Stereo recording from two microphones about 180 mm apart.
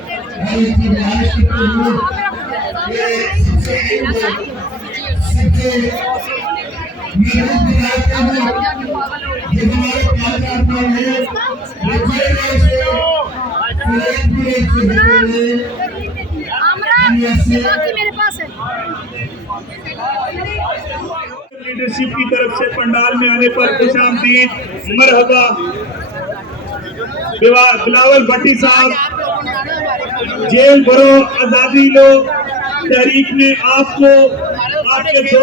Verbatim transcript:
मेरे पास है लीडरशिप की तरफ से पंडाल में आने पर खुशामदीद मरहबा। बिलावल भट्टी साहब, जेल भरो आजादी लो तहरीक में आपको आपके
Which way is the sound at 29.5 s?
55° right (ahead or behind).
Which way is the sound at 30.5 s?
20° left (ahead or behind).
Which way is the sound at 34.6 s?
45° right (ahead or behind).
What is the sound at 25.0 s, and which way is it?
A man's voice, 65° left (ahead or behind).